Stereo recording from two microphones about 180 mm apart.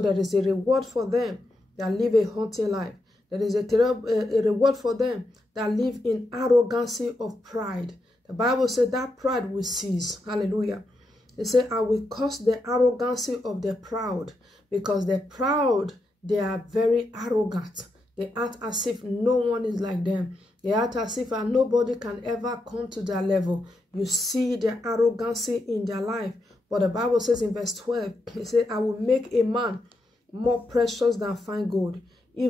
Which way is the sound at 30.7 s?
Centre (ahead or behind).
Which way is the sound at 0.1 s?
Centre (ahead or behind).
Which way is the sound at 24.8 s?
15° right (ahead or behind).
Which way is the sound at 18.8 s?
Centre (ahead or behind).